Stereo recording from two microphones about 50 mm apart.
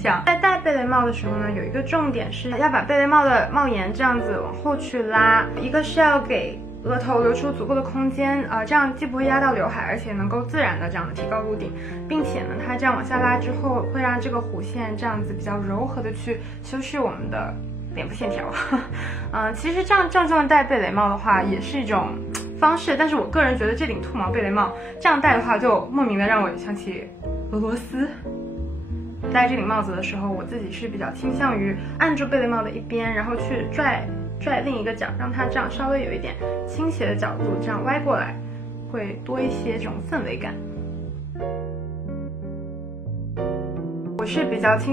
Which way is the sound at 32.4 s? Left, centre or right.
Centre.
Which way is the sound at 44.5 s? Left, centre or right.
Centre.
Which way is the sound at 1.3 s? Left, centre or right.
Centre.